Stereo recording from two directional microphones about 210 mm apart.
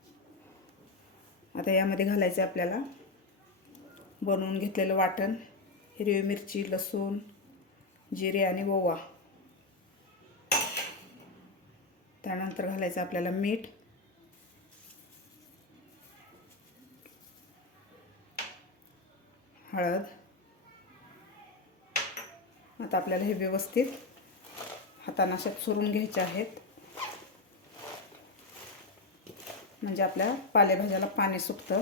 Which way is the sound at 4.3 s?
40° left (ahead or behind).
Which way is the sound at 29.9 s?
55° left (ahead or behind).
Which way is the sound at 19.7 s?
45° left (ahead or behind).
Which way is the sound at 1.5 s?
40° left (ahead or behind).